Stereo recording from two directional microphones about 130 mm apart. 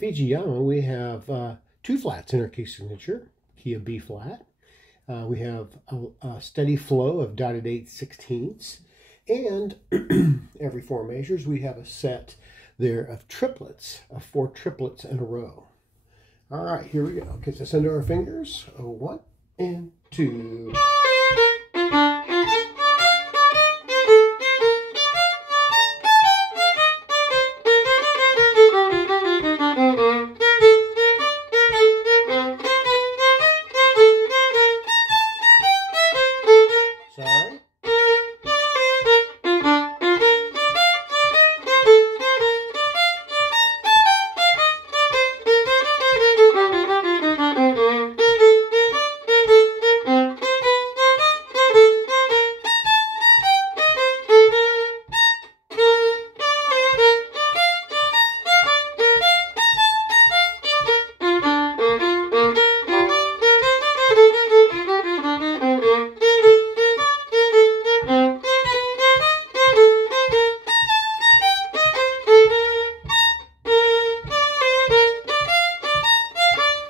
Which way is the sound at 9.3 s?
15° left (ahead or behind).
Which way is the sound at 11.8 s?
20° left (ahead or behind).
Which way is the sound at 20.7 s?
15° left (ahead or behind).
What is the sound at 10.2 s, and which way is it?
Speech, 80° left.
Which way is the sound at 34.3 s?
20° left (ahead or behind).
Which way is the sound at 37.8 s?
20° left (ahead or behind).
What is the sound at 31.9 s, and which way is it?
Violin, 30° left (ahead or behind).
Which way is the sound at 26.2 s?
15° left (ahead or behind).